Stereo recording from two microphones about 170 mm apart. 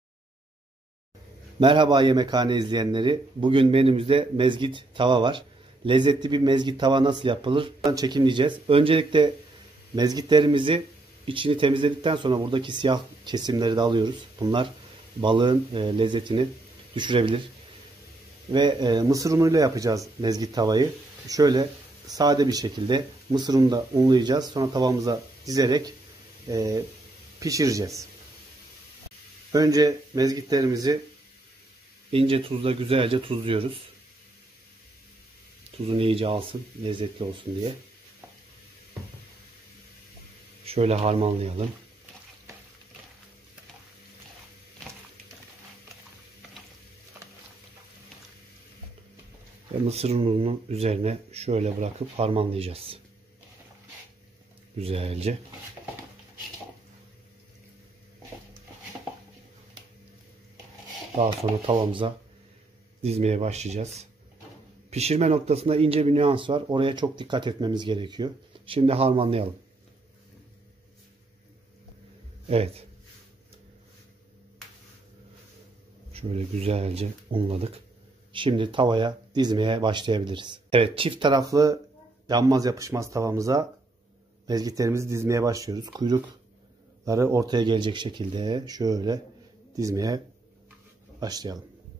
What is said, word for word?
Merhaba yemekhane izleyenleri. Bugün menümüzde mezgit tava var. Lezzetli bir mezgit tava nasıl yapılır? Çekimleyeceğiz. Öncelikle mezgitlerimizi içini temizledikten sonra buradaki siyah kesimleri de alıyoruz. Bunlar balığın e, lezzetini düşürebilir. Ve e, mısır unuyla yapacağız mezgit tavayı. Şöyle sade bir şekilde mısır ununu da unlayacağız. Sonra tavamıza dizerek e, pişireceğiz. Önce mezgitlerimizi ince tuzla güzelce tuzluyoruz. Tuzunu iyice alsın, lezzetli olsun diye. Şöyle harmanlayalım. Ve mısır ununun üzerine şöyle bırakıp harmanlayacağız. Güzelce. Daha sonra tavamıza dizmeye başlayacağız. Pişirme noktasında ince bir nüans var. Oraya çok dikkat etmemiz gerekiyor. Şimdi harmanlayalım. Evet. Şöyle güzelce unladık. Şimdi tavaya dizmeye başlayabiliriz. Evet, çift taraflı yanmaz yapışmaz tavamıza mezgitlerimizi dizmeye başlıyoruz. Kuyrukları ortaya gelecek şekilde şöyle dizmeye başlayalım.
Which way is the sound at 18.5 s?
25° right (ahead or behind).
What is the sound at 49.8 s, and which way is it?
Speech, 35° right (ahead or behind).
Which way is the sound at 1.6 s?
30° right (ahead or behind).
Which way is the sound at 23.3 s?
25° right (ahead or behind).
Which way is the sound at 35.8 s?
35° right (ahead or behind).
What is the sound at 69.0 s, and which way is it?
Speech, 35° right (ahead or behind).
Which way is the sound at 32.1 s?
35° right (ahead or behind).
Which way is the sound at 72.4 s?
35° right (ahead or behind).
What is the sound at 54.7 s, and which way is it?
Speech, 35° right (ahead or behind).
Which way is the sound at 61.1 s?
30° right (ahead or behind).